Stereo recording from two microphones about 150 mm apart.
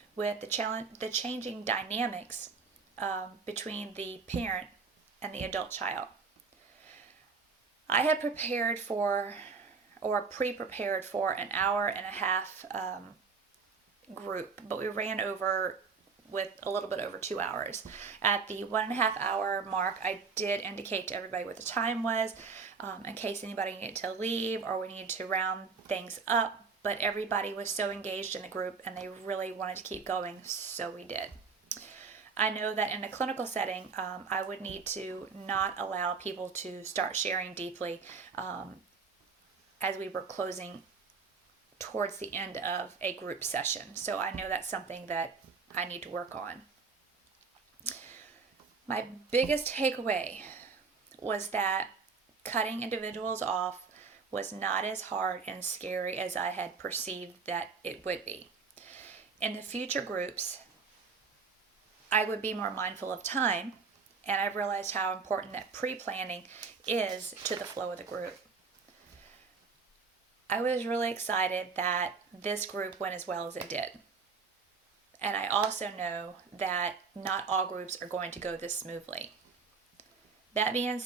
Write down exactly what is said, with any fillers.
with the challenge, the changing dynamics um, between the parent and the adult child. I had prepared for, or pre-prepared for, an hour and a half um, group, but we ran over with a little bit over two hours. At the one and a half hour mark, I did indicate to everybody what the time was, um, in case anybody needed to leave or we needed to round things up, but everybody was so engaged in the group and they really wanted to keep going, so we did. I know that in a clinical setting, um, I would need to not allow people to start sharing deeply um, as we were closing towards the end of a group session. So I know that's something that I need to work on. My biggest takeaway was that cutting individuals off was not as hard and scary as I had perceived that it would be. In the future groups, I would be more mindful of time, and I realized how important that pre-planning is to the flow of the group. I was really excited that this group went as well as it did. And I also know that not all groups are going to go this smoothly. That being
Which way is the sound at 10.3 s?
15° left (ahead or behind).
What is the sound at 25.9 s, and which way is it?
Speech, 15° left (ahead or behind).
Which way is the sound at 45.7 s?
50° right (ahead or behind).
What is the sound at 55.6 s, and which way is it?
Speech, 15° left (ahead or behind).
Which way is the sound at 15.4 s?
15° left (ahead or behind).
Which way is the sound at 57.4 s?
15° left (ahead or behind).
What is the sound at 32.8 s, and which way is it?
Speech, 15° left (ahead or behind).